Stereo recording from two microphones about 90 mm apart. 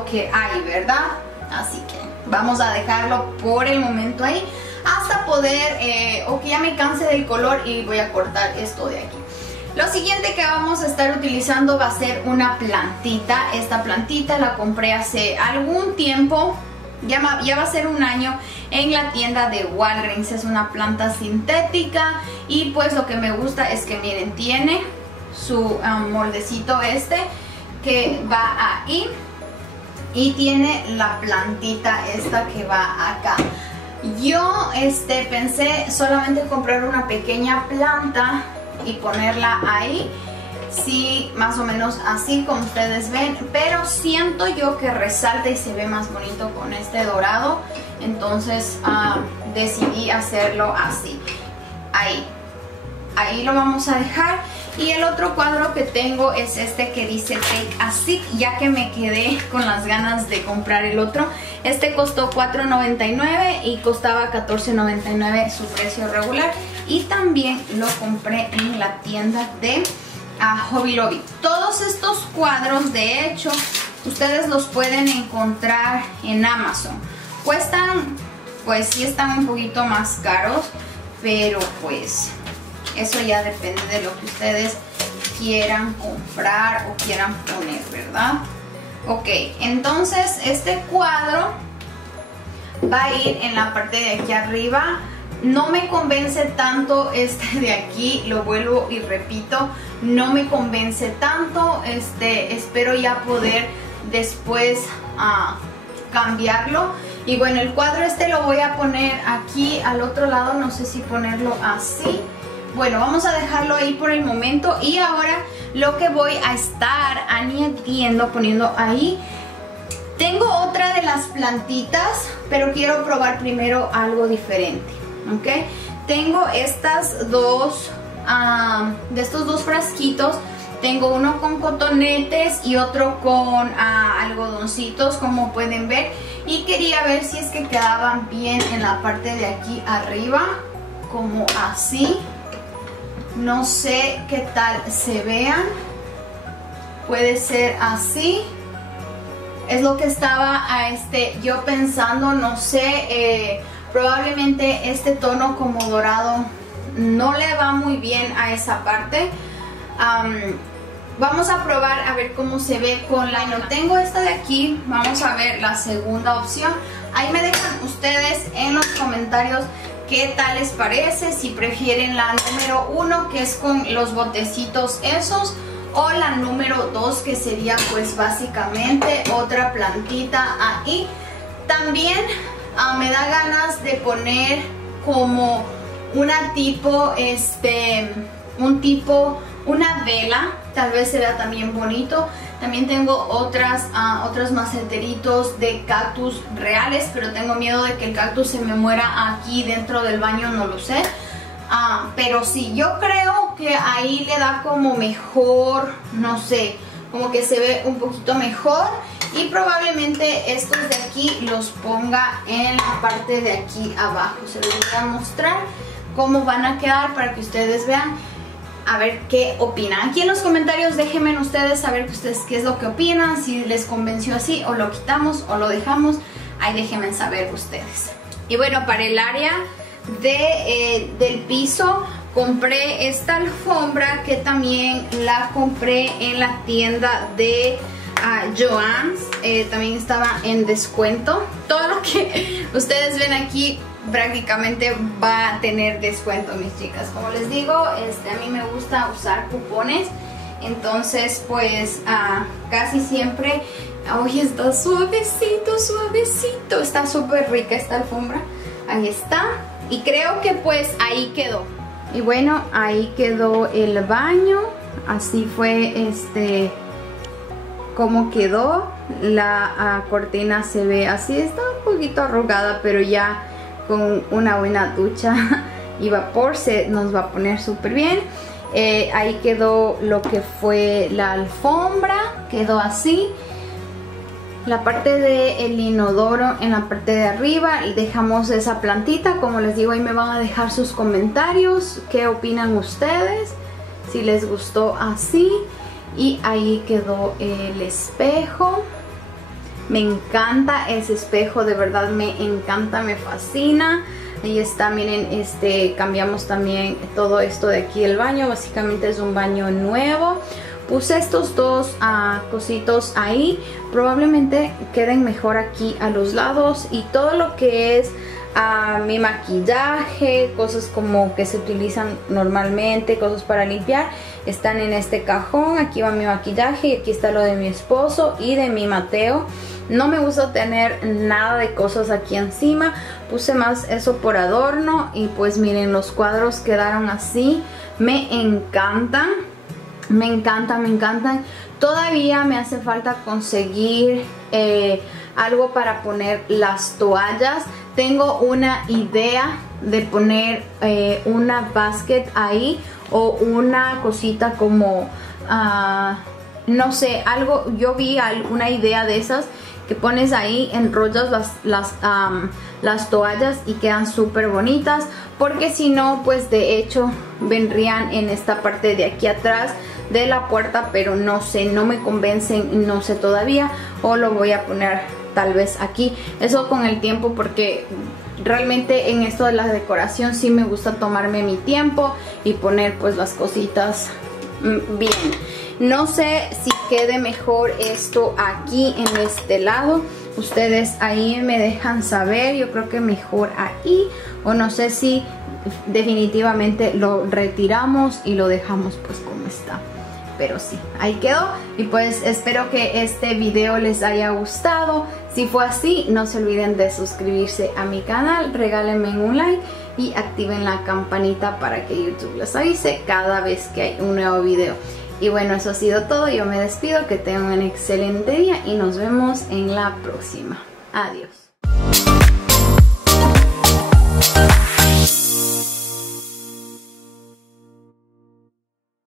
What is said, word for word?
que hay, ¿verdad? Así que vamos a dejarlo por el momento ahí hasta poder, eh, o que ya me canse del color y voy a cortar esto de aquí. Lo siguiente que vamos a estar utilizando va a ser una plantita. Esta plantita la compré hace algún tiempo, ya, ya va a ser un año, en la tienda de Walgreens. Es una planta sintética y pues lo que me gusta es que miren, tiene su um, moldecito este que va ahí y tiene la plantita esta que va acá. Yo este, pensé solamente comprar una pequeña planta y ponerla ahí, sí, más o menos así como ustedes ven, pero siento yo que resalta y se ve más bonito con este dorado, entonces uh, decidí hacerlo así. Ahí, ahí lo vamos a dejar. Y el otro cuadro que tengo es este que dice Take a Seat, ya que me quedé con las ganas de comprar el otro. Este costó cuatro noventa y nueve y costaba catorce noventa y nueve su precio regular. Y también lo compré en la tienda de uh, Hobby Lobby. Todos estos cuadros, de hecho, ustedes los pueden encontrar en Amazon. Cuestan, pues sí están un poquito más caros, pero pues eso ya depende de lo que ustedes quieran comprar o quieran poner, ¿verdad? Ok, entonces este cuadro va a ir en la parte de aquí arriba. No me convence tanto este de aquí, lo vuelvo y repito, no me convence tanto. Este, espero ya poder después uh, cambiarlo. Y bueno, el cuadro este lo voy a poner aquí al otro lado, no sé si ponerlo así. Bueno, vamos a dejarlo ahí por el momento. Y ahora lo que voy a estar añadiendo, poniendo ahí, tengo otra de las plantitas, pero quiero probar primero algo diferente, ¿ok? Tengo estas dos, um, de estos dos frasquitos. Tengo uno con cotonetes y otro con uh, algodoncitos, como pueden ver. Y quería ver si es que quedaban bien en la parte de aquí arriba, como así. No sé qué tal se vean. Puede ser así. Es lo que estaba a este, yo pensando, no sé. Eh, probablemente este tono como dorado no le va muy bien a esa parte. Um, vamos a probar a ver cómo se ve con la... No tengo esta de aquí. Vamos a ver la segunda opción. Ahí me dejan ustedes en los comentarios qué tal les parece, si prefieren la número uno, que es con los botecitos esos, o la número dos, que sería pues básicamente otra plantita ahí. También uh, me da ganas de poner como una tipo, este, un tipo, una vela, tal vez se vea también bonito. También tengo otras, uh, otros maceteritos de cactus reales, pero tengo miedo de que el cactus se me muera aquí dentro del baño, no lo sé. Uh, pero sí, yo creo que ahí le da como mejor, no sé, como que se ve un poquito mejor. Y probablemente estos de aquí los ponga en la parte de aquí abajo. Se los voy a mostrar cómo van a quedar para que ustedes vean. A ver qué opinan. Aquí en los comentarios déjenme ustedes saber que ustedes qué es lo que opinan. Si les convenció así, o lo quitamos o lo dejamos. Ahí déjenme saber ustedes. Y bueno, para el área de, eh, del piso. Compré esta alfombra que también la compré en la tienda de uh, Joann's. Eh, también estaba en descuento. Todo lo que ustedes ven aquí prácticamente va a tener descuento, mis chicas. Como les digo, este, a mí me gusta usar cupones. Entonces pues uh, casi siempre. Hoy está suavecito, suavecito. Está súper rica esta alfombra. Ahí está. Y creo que pues ahí quedó. Y bueno, ahí quedó el baño. Así fue este como quedó. La uh, cortina se ve así. Está un poquito arrugada, pero ya con una buena ducha y vapor se nos va a poner súper bien. Eh, ahí quedó lo que fue la alfombra. Quedó así. La parte del inodoro en la parte de arriba dejamos esa plantita. Como les digo, ahí me van a dejar sus comentarios. ¿Qué opinan ustedes? Si les gustó así. Y ahí quedó el espejo. Me encanta ese espejo, de verdad me encanta, me fascina. Ahí está, miren, este cambiamos también todo esto de aquí el baño. Básicamente es un baño nuevo. Puse estos dos uh, cositos ahí. Probablemente queden mejor aquí a los lados. Y todo lo que es uh, mi maquillaje, cosas como que se utilizan normalmente, cosas para limpiar, están en este cajón. Aquí va mi maquillaje y aquí está lo de mi esposo y de mi Mateo. No me gusta tener nada de cosas aquí encima. Puse más eso por adorno. Y pues miren, los cuadros quedaron así. Me encantan. Me encantan, me encantan. Todavía me hace falta conseguir eh, algo para poner las toallas. Tengo una idea de poner eh, una basket ahí. O una cosita como... Uh, no sé, algo... Yo vi una idea de esas que pones ahí, enrollas las, las, um, las toallas y quedan súper bonitas. Porque si no, pues de hecho vendrían en esta parte de aquí atrás de la puerta, pero no sé, no me convencen, no sé todavía. O lo voy a poner tal vez aquí. Eso con el tiempo, porque realmente en esto de la decoración sí me gusta tomarme mi tiempo y poner pues las cositas bien. No sé si quede mejor esto aquí en este lado. Ustedes ahí me dejan saber. Yo creo que mejor ahí. O no sé si definitivamente lo retiramos y lo dejamos pues como está. Pero sí, ahí quedó. Y pues espero que este video les haya gustado. Si fue así, no se olviden de suscribirse a mi canal. Regálenme un like y activen la campanita para que YouTube les avise cada vez que hay un nuevo video. Y bueno, eso ha sido todo. Yo me despido. Que tengan un excelente día y nos vemos en la próxima. Adiós.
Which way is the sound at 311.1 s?
5° left (ahead or behind).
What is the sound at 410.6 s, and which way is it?
A woman's voice, 10° left (ahead or behind).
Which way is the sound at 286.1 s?
10° left (ahead or behind).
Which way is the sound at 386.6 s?
5° left (ahead or behind).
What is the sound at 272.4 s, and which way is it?
A woman's voice, centre (ahead or behind).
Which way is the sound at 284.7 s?
10° left (ahead or behind).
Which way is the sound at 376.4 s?
10° left (ahead or behind).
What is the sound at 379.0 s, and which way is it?
A woman's voice, 10° left (ahead or behind).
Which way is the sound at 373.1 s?
15° left (ahead or behind).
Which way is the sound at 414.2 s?
15° left (ahead or behind).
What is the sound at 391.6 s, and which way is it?
A woman's voice, 5° left (ahead or behind).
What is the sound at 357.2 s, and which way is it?
A woman's voice, 5° left (ahead or behind).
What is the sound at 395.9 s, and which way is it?
A woman's voice, 10° left (ahead or behind).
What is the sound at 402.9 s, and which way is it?
A woman's voice, 15° left (ahead or behind).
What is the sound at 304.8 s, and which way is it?
A woman's voice, 5° left (ahead or behind).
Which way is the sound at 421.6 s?
Centre (ahead or behind).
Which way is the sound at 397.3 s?
20° left (ahead or behind).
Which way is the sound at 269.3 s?
15° left (ahead or behind).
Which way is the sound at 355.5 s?
30° left (ahead or behind).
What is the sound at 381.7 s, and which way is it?
A woman's voice, 10° left (ahead or behind).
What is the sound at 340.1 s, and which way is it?
A woman's voice, 15° left (ahead or behind).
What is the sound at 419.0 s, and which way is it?
A woman's voice, 5° left (ahead or behind).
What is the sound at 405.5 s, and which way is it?
A woman's voice, 15° left (ahead or behind).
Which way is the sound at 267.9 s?
5° left (ahead or behind).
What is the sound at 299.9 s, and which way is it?
A woman's voice, 10° left (ahead or behind).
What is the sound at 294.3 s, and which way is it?
A woman's voice, 10° left (ahead or behind).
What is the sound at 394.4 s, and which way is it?
A woman's voice, 10° left (ahead or behind).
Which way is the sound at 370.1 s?
5° left (ahead or behind).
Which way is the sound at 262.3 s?
Centre (ahead or behind).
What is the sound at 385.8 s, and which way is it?
Speech, 20° left (ahead or behind).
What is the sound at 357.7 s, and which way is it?
A woman's voice, 5° left (ahead or behind).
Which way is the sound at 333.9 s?
5° left (ahead or behind).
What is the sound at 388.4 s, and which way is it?
A woman's voice, 15° left (ahead or behind).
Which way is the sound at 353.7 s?
15° left (ahead or behind).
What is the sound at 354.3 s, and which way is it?
A woman's voice, centre (ahead or behind).